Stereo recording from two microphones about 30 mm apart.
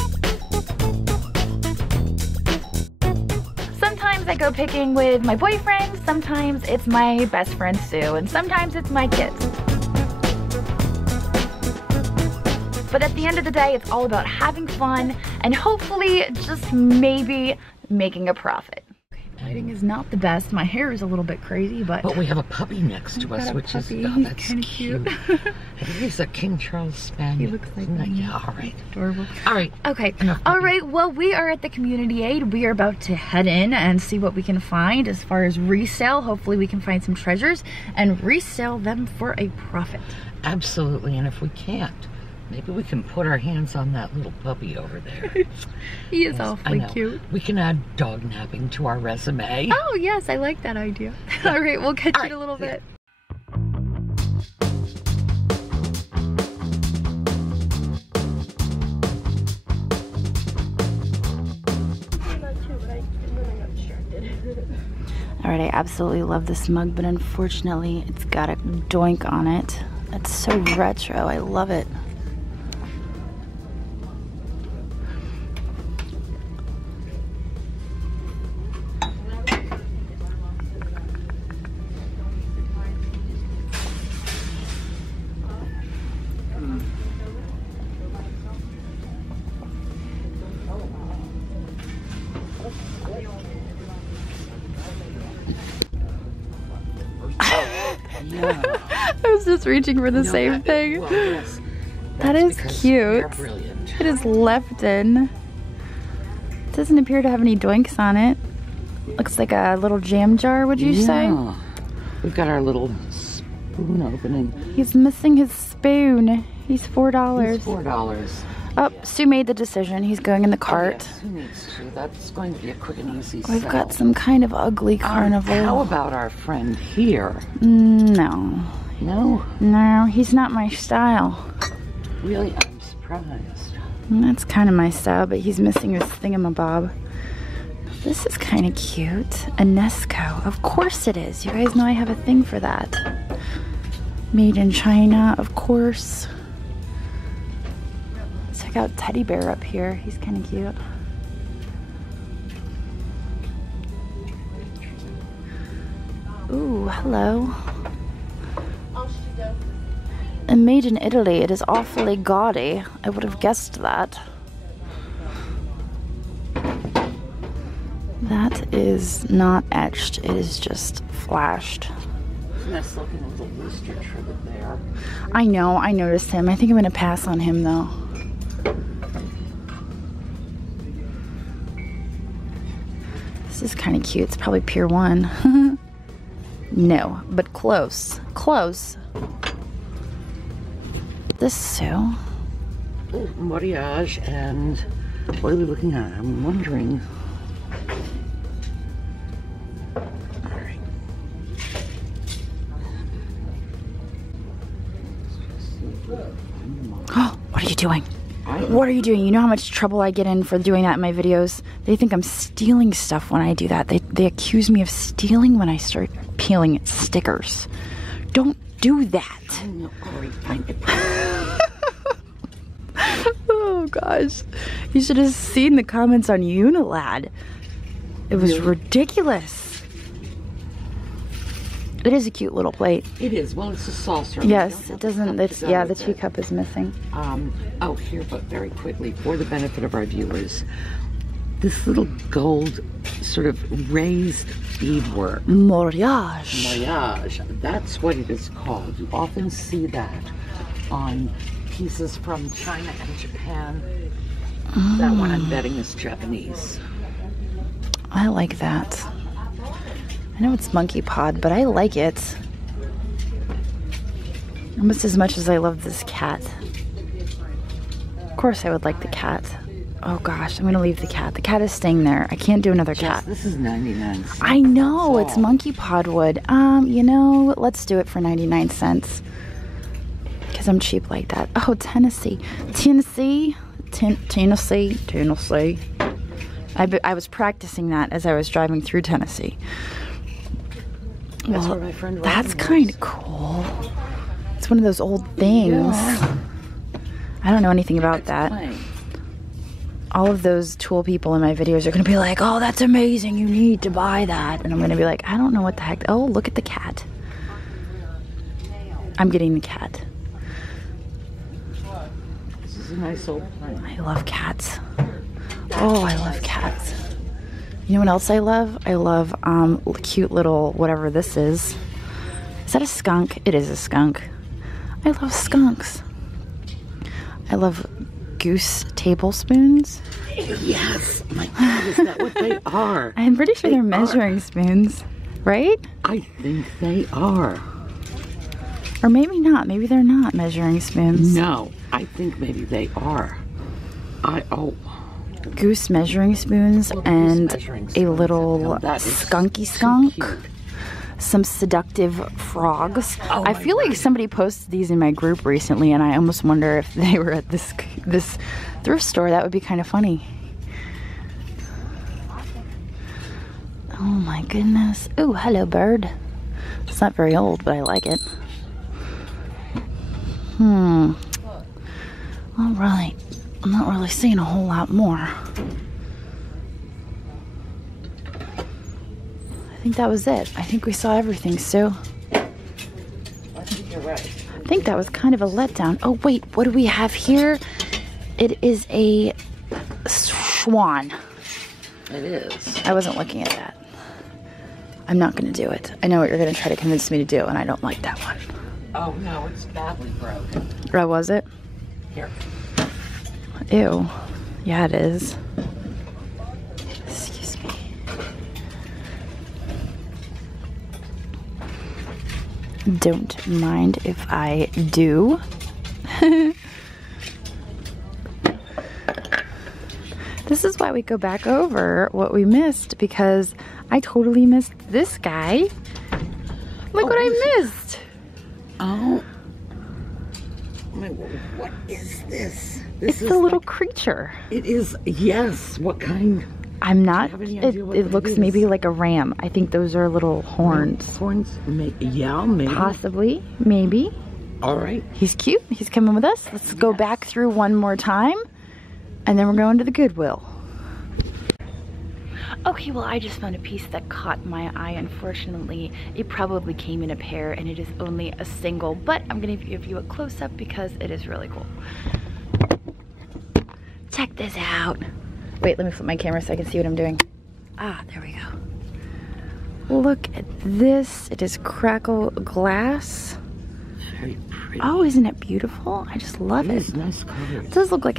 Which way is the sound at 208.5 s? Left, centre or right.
Centre.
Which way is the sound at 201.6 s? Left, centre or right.
Left.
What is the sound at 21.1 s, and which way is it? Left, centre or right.
Speech, centre.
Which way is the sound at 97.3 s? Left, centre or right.
Centre.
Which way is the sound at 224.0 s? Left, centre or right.
Left.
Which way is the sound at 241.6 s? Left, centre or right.
Right.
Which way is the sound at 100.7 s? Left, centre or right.
Centre.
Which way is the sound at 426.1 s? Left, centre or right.
Left.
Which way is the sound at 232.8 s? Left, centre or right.
Centre.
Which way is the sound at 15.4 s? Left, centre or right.
Right.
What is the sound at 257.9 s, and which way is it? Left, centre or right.
Speech, centre.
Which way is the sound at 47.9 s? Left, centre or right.
Centre.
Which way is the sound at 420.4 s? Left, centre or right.
Centre.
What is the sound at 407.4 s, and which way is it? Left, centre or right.
Train, centre.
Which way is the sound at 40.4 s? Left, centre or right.
Left.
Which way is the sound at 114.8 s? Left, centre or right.
Left.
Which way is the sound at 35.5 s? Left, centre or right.
Right.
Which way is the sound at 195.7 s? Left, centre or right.
Right.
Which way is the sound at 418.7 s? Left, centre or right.
Centre.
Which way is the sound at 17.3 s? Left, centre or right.
Centre.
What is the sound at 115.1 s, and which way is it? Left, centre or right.
Speech, centre.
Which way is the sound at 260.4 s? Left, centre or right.
Centre.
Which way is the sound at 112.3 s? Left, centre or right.
Right.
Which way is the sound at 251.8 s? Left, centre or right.
Centre.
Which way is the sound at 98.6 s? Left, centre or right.
Centre.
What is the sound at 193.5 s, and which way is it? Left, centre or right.
Speech, right.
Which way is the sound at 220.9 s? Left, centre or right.
Left.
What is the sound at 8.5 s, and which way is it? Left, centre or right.
Music, centre.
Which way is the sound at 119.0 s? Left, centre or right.
Left.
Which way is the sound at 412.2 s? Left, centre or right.
Centre.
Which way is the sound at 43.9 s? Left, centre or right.
Left.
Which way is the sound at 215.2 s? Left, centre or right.
Left.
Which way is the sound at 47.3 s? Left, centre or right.
Left.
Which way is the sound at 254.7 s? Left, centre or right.
Right.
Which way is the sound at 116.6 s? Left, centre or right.
Left.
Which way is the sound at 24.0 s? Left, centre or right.
Left.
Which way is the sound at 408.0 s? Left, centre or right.
Left.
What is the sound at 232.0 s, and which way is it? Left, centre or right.
Speech, left.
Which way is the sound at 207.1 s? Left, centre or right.
Centre.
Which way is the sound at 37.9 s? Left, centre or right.
Centre.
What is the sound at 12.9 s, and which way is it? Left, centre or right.
Speech, centre.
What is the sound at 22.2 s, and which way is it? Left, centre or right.
Speech, left.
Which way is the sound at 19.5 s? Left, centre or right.
Centre.